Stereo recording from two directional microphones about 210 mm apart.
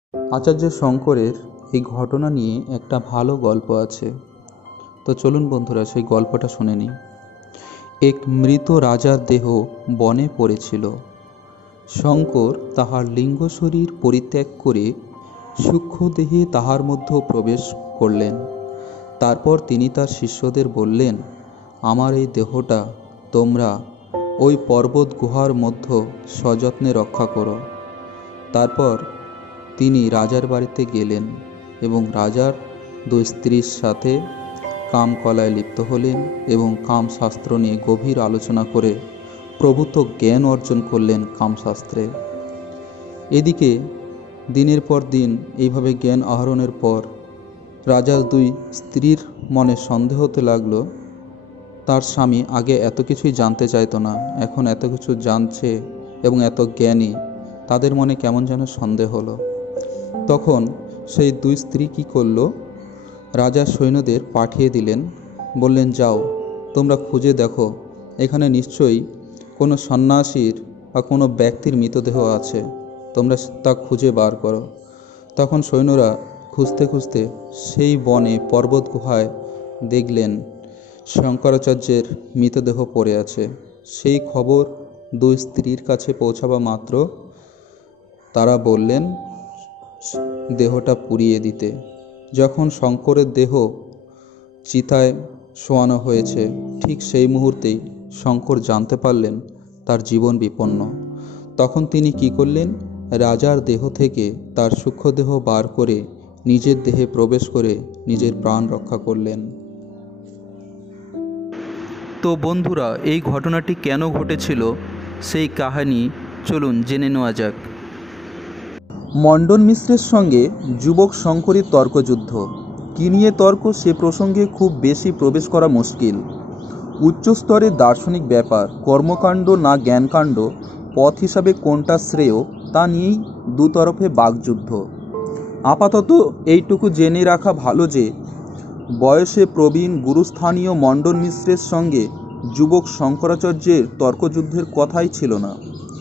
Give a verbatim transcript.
আচার্য শঙ্করের এই ঘটনা নিয়ে একটা ভালো গল্প আছে। তো চলুন বন্ধুরা সেই গল্পটা শুনে নিই। এক মৃত রাজার দেহ বনে পড়েছিল। শঙ্কর তাহার লিঙ্গ শরীর পরিত্যাগ করে সূক্ষ্ম দেহে তাহার মধ্যে প্রবেশ করলেন। তারপর তিনি তার শিষ্যদের বললেন, আমার এই দেহটা তোমরা ওই পর্বত গুহার মধ্যে সযত্নে রক্ষা করো। তারপর তিনি রাজার বাড়িতে গেলেন এবং রাজার দুই স্ত্রীর সাথে কাম কলায় লিপ্ত হলেন এবং কামশাস্ত্র নিয়ে গভীর আলোচনা করে প্রভূত জ্ঞান অর্জন করলেন কামশাস্ত্রে। এদিকে দিনের পর দিন এইভাবে জ্ঞান আহরণের পর রাজার দুই স্ত্রীর মনে সন্দেহ হতে লাগলো। তার স্বামী আগে এত কিছুই জানতে চাইতো না, এখন এত কিছু জানছে এবং এত জ্ঞানী, তাদের মনে কেমন যেন সন্দেহ হলো। তখন সেই দুই স্ত্রী কি করলো, রাজার সৈন্যদের পাঠিয়ে দিলেন, বললেন, যাও তোমরা খুঁজে দেখো এখানে নিশ্চয়ই কোনো সন্ন্যাসীর বা কোনো ব্যক্তির মৃতদেহ আছে, তোমরা তা খুঁজে বার করো। তখন সৈন্যরা খুঁজতে খুঁজতে সেই বনে পর্বত গুহায় দেখলেন শঙ্করাচার্যের মৃতদেহ পড়ে আছে। সেই খবর দুই স্ত্রীর কাছে পৌঁছাবা মাত্র তারা বললেন দেহটা পুড়িয়ে দিতে। যখন শঙ্করের দেহ চিতায় শোয়ানো হয়েছে, ঠিক সেই মুহূর্তেই শঙ্কর জানতে পারলেন তার জীবন বিপন্ন। তখন তিনি কি করলেন, রাজার দেহ থেকে তার সূক্ষ্মদেহ বার করে নিজের দেহে প্রবেশ করে নিজের প্রাণ রক্ষা করলেন। তো বন্ধুরা, এই ঘটনাটি কেন ঘটেছিল সেই কাহিনী চলুন জেনে নেওয়া যাক। মণ্ডন মিশ্রের সঙ্গে যুবক শঙ্করের তর্কযুদ্ধ। কী নিয়ে তর্ক সে প্রসঙ্গে খুব বেশি প্রবেশ করা মুশকিল। উচ্চস্তরের দার্শনিক ব্যাপার, কর্মকাণ্ড না জ্ঞানকাণ্ড, পথ হিসাবে কোনটা শ্রেয় তা নিয়েই দুতরফে বাকযুদ্ধ। আপাতত এইটুকু জেনে রাখা ভালো যে বয়সে প্রবীণ গুরুস্থানীয় মণ্ডন মিশ্রের সঙ্গে যুবক শঙ্করাচার্যের তর্কযুদ্ধের কথাই ছিল না।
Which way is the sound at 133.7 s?
5° left (ahead or behind).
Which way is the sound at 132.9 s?
10° right (ahead or behind).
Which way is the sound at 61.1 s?
35° left (ahead or behind).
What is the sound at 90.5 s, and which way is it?
Speech, 35° left (ahead or behind).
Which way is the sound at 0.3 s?
20° left (ahead or behind).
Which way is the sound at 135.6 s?
5° left (ahead or behind).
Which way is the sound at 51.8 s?
40° left (ahead or behind).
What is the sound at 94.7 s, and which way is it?
Speech, 40° left (ahead or behind).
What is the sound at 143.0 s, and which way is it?
A man's voice, 5° left (ahead or behind).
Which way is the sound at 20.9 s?
45° left (ahead or behind).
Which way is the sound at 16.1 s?
45° left (ahead or behind).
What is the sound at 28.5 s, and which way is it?
Speech, 40° left (ahead or behind).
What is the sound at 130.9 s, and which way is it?
Speech, 10° right (ahead or behind).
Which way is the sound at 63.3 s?
40° left (ahead or behind).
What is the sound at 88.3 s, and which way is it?
Speech, 35° left (ahead or behind).